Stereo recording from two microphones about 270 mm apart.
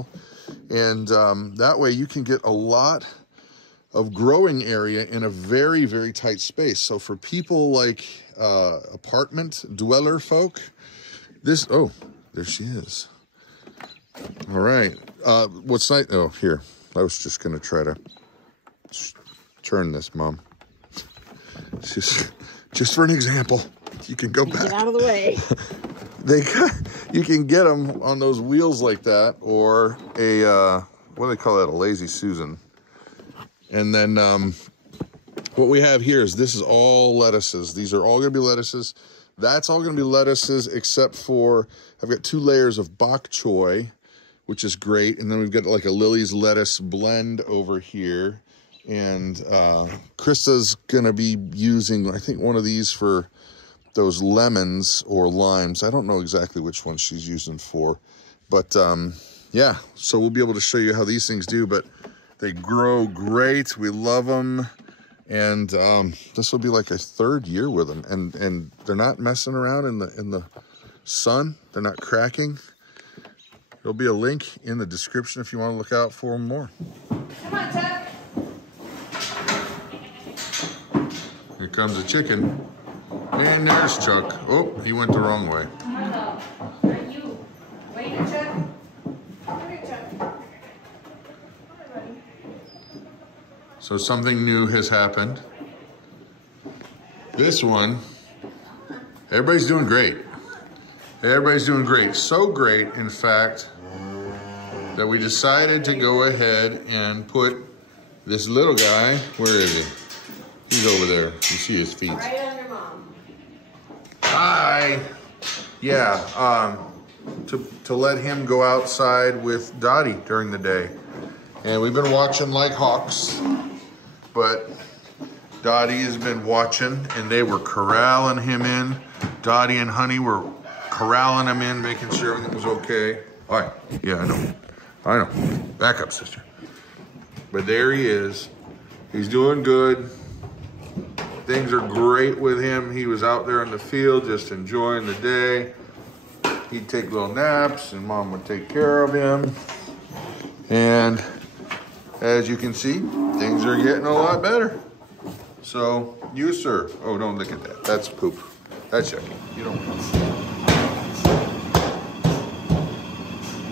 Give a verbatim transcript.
And um, that way you can get a lot of growing area in a very, very tight space. So for people like uh, apartment dweller folk, this, oh, there she is. All right. Uh, what's nice? Oh, here. I was just going to try to turn this, Mom. Just, just for an example. You can go back. Get out of the way. They, you can get them on those wheels like that, or a, uh, what do they call that? A Lazy Susan. And then um, what we have here is this is all lettuces. These are all going to be lettuces. That's all going to be lettuces, except for I've got two layers of bok choy, which is great. And then we've got like a Lily's lettuce blend over here. And uh, Krista's going to be using, I think, one of these for those lemons or limes. I don't know exactly which one she's using for. But, um, yeah, so we'll be able to show you how these things do. But they grow great. We love them. And um, this will be like a third year with them. And and they're not messing around in the, in the sun. They're not cracking. There'll be a link in the description if you want to look out for them more. Come on, Tuck. Here comes a chicken. And there's Chuck. Oh, he went the wrong way. Hello. Are you waiting, Chuck? Come here, Chuck. Hi, buddy. So something new has happened. This one, everybody's doing great. Everybody's doing great. So great, in fact, that we decided to go ahead and put this little guy, where is he? He's over there. You see his feet. Right under Mom. Hi. Yeah, um, to, to let him go outside with Dottie during the day. And we've been watching like hawks, but Dottie has been watching, and they were corralling him in. Dottie and Honey were corralling him in, making sure everything was okay. All right, yeah, I know. I know. Back up, sister. But there he is. He's doing good. Things are great with him. He was out there in the field just enjoying the day. He'd take little naps, and Mom would take care of him. And as you can see, things are getting a lot better. So, you, sir. Oh, don't look at that. That's poop. That's yucky. You don't want to.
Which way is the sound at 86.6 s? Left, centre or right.
Centre.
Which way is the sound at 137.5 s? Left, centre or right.
Centre.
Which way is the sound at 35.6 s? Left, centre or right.
Left.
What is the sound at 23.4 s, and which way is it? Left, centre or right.
Speech, centre.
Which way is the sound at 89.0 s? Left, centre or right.
Left.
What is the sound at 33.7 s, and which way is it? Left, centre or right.
Speech, centre.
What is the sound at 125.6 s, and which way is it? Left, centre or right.
A man's voice, centre.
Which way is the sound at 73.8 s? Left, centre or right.
Centre.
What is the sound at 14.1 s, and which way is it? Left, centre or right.
Speech, centre.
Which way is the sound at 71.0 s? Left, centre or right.
Centre.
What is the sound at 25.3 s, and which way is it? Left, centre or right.
Speech, centre.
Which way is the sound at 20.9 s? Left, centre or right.
Centre.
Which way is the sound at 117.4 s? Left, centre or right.
Centre.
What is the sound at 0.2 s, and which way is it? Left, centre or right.
Speech, centre.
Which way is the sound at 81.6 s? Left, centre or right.
Centre.